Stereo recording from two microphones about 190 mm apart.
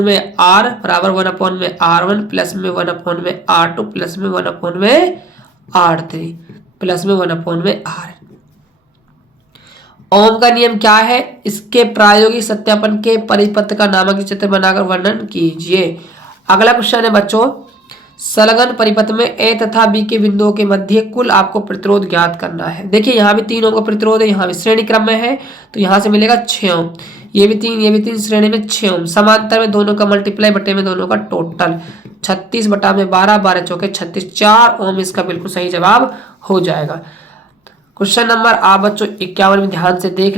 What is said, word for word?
में आर बराबर one upon में आर वन प्लस में वन अपॉन में आर टू प्लस में वन अपॉन में आर थ्री प्लस में वन अपॉन में आर। ओम का नियम क्या है? इसके प्रायोगिक सत्यापन के परिपथ का नामक चित्र बनाकर वर्णन कीजिए। अगला क्वेश्चन है बच्चों, संलग्न परिपथ में ए तथा बी के बिंदुओं के मध्य कुल आपको प्रतिरोध ज्ञात करना है। देखिए यहाँ भी तीन ओम का प्रतिरोध है, यहाँ भी श्रेणी क्रम में है तो यहाँ से मिलेगा छः ओम, ये भी तीन ये भी तीन श्रेणी में छः ओम, समांतर में दोनों का मल्टीप्लाई बटे में दोनों का टोटल छत्तीस बटा में बारह, बारह चौके छत्तीस, चार ओम इसका बिल्कुल सही जवाब हो जाएगा। क्वेश्चन नंबर आप बच्चों इक्यावन में ध्यान से देख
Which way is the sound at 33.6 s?
40° left (ahead or behind).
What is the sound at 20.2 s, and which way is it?
Speech, 15° left (ahead or behind).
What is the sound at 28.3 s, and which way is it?
Speech, 15° left (ahead or behind).